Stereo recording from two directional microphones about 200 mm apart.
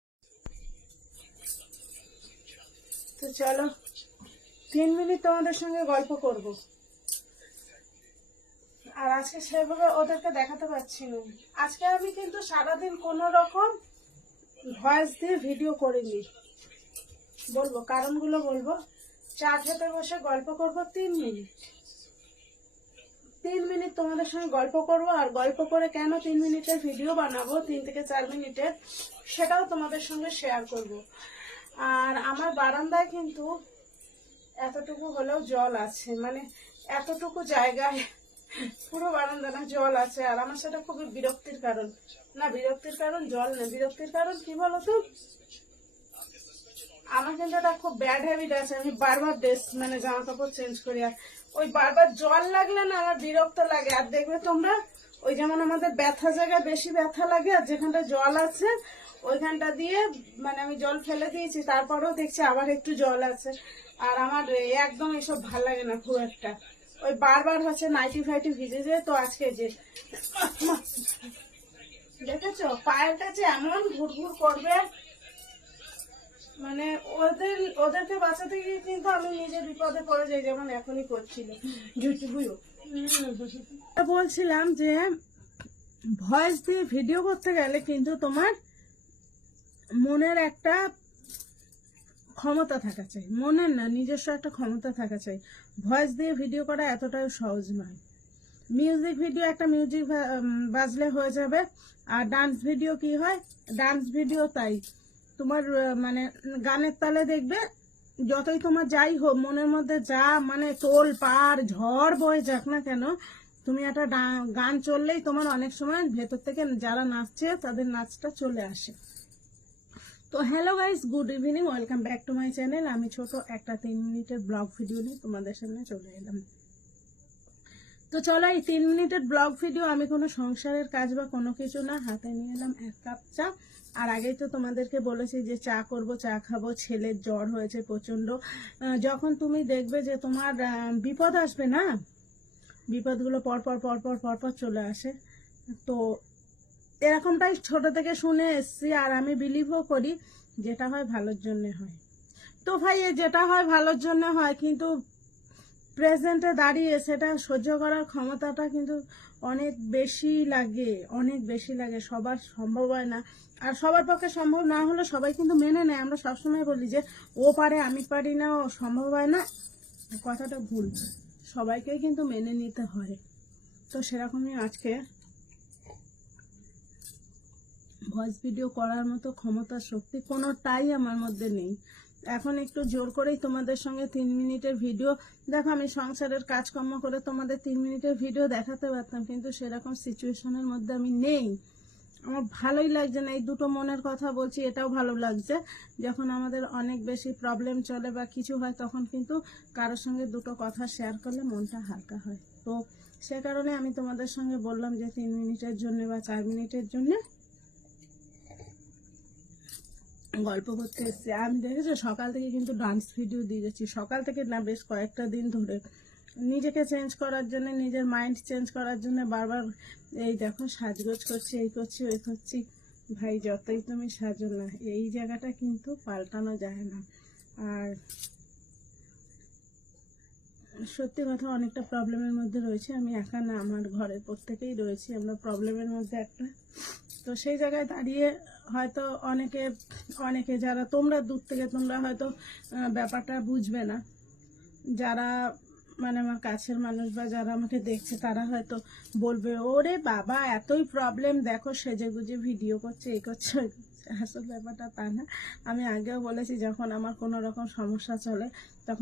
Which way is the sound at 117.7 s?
15° left (ahead or behind).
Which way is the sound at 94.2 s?
15° left (ahead or behind).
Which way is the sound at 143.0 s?
15° left (ahead or behind).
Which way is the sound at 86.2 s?
15° left (ahead or behind).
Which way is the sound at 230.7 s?
15° left (ahead or behind).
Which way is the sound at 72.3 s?
Centre (ahead or behind).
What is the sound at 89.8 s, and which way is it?
A woman's voice, 15° left (ahead or behind).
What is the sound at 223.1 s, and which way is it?
Speech, 15° left (ahead or behind).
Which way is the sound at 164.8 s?
15° left (ahead or behind).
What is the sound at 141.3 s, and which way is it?
Speech, 15° left (ahead or behind).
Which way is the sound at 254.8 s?
15° left (ahead or behind).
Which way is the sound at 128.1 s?
15° left (ahead or behind).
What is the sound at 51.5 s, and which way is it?
A man's voice, centre (ahead or behind).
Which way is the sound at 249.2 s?
15° left (ahead or behind).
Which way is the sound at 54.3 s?
5° left (ahead or behind).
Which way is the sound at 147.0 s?
10° left (ahead or behind).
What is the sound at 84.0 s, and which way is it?
A woman's voice, 15° left (ahead or behind).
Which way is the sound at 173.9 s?
15° left (ahead or behind).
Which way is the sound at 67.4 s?
5° left (ahead or behind).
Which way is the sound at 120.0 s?
15° left (ahead or behind).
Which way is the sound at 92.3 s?
15° left (ahead or behind).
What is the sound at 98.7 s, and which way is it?
Speech, 15° left (ahead or behind).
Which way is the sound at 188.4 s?
15° left (ahead or behind).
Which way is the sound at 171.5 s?
15° left (ahead or behind).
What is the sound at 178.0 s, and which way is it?
Speech, 15° left (ahead or behind).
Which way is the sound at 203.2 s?
15° left (ahead or behind).